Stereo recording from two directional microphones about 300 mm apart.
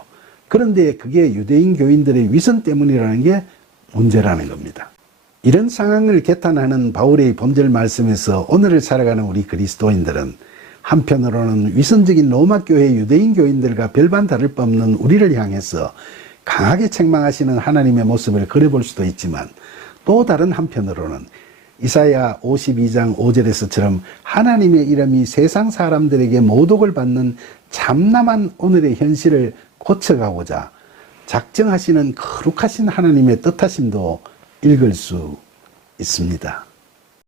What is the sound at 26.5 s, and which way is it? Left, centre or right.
Speech, right.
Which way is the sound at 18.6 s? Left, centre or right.
Centre.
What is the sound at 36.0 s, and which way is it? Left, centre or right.
Speech, centre.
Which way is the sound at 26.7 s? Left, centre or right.
Centre.